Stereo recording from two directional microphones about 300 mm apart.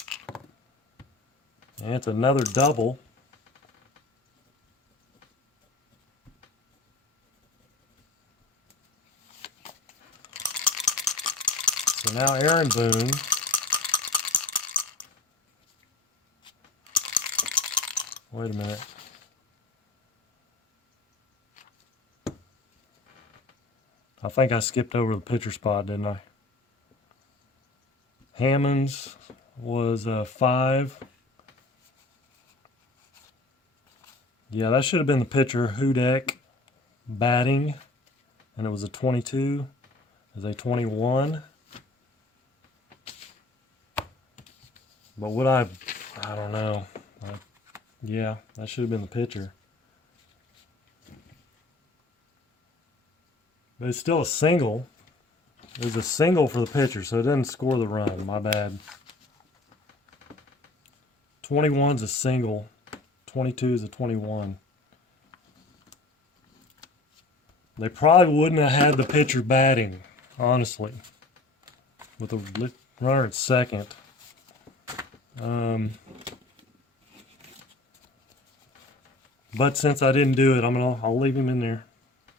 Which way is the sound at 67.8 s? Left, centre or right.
Centre.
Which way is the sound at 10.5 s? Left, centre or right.
Centre.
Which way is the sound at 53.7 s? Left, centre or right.
Left.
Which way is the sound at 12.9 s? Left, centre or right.
Centre.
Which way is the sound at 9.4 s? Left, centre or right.
Left.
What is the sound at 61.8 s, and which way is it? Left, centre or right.
Speech, left.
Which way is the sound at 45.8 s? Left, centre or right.
Left.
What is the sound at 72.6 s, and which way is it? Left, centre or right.
Speech, left.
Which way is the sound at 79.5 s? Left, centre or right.
Centre.